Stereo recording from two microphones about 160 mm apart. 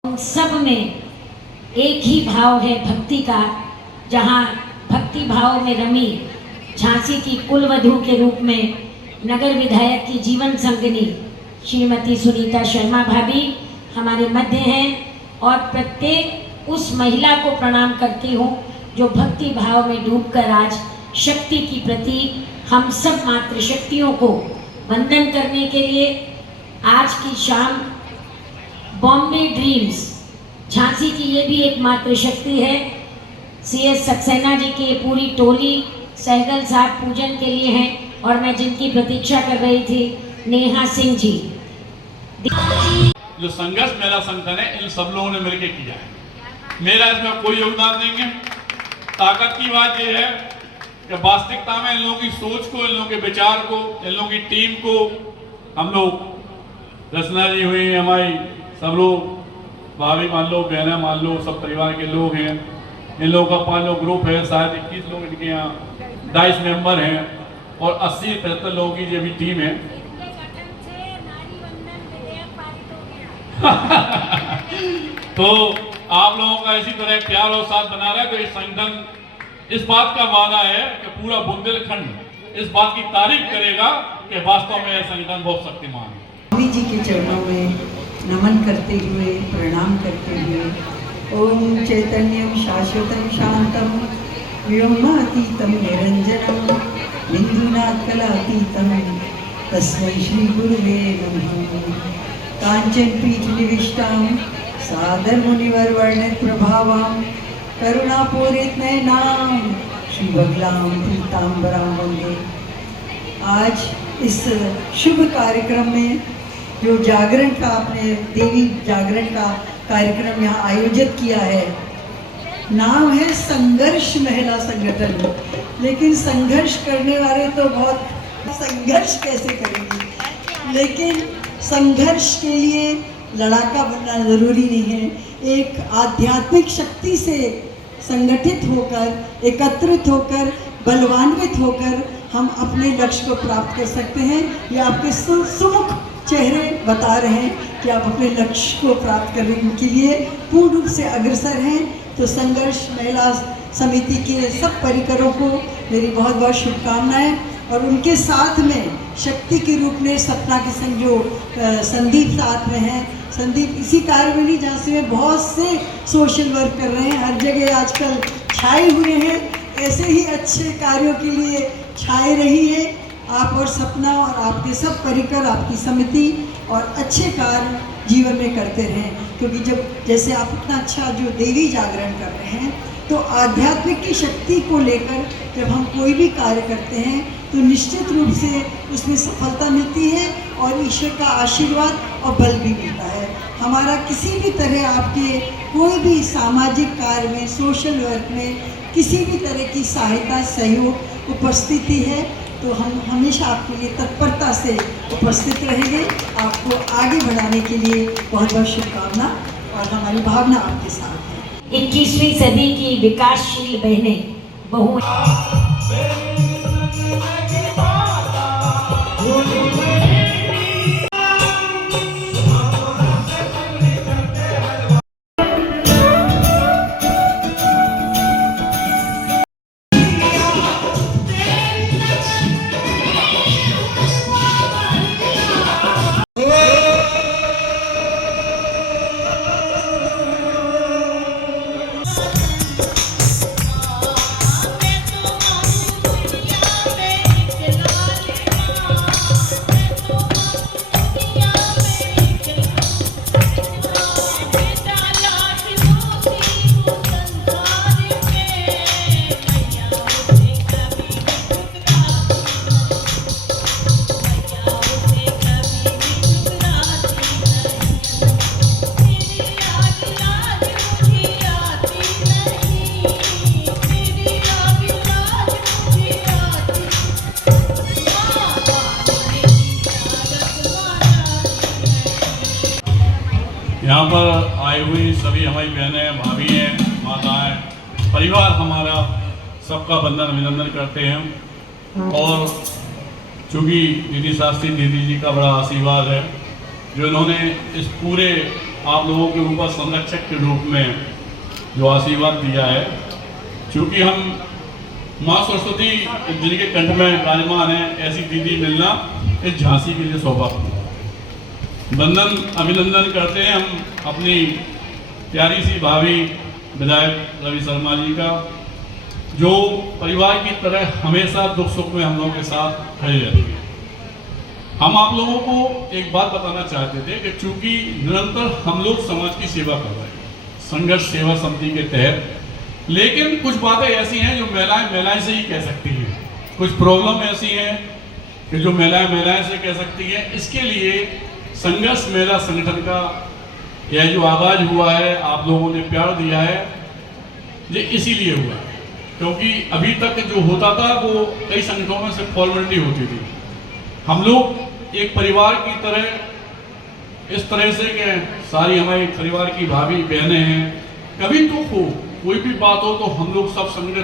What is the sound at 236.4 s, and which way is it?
Music, 90° right.